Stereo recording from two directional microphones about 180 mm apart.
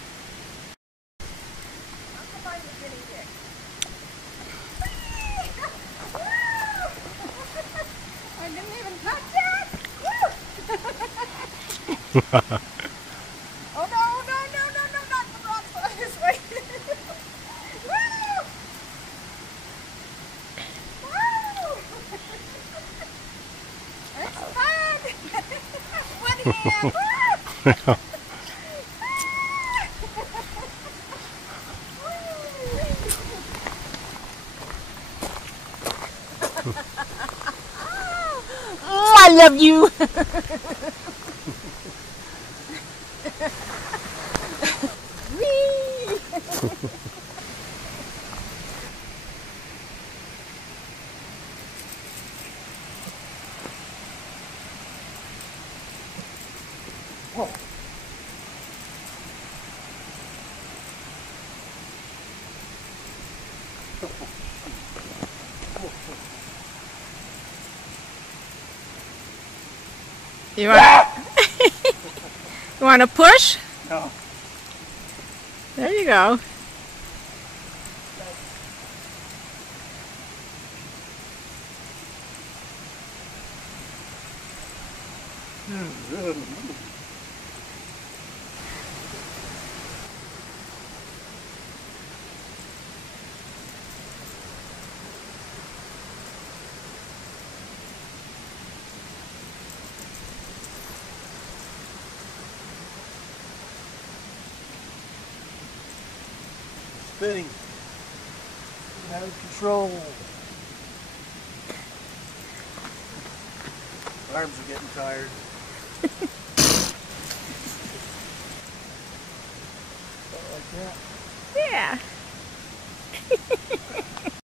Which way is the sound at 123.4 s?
5° left (ahead or behind).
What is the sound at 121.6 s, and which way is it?
Speech, centre (ahead or behind).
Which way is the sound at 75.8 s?
5° right (ahead or behind).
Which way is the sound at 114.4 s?
20° left (ahead or behind).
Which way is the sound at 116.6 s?
Centre (ahead or behind).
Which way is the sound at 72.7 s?
5° right (ahead or behind).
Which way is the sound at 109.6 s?
20° left (ahead or behind).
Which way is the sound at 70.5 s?
5° right (ahead or behind).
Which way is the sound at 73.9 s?
10° left (ahead or behind).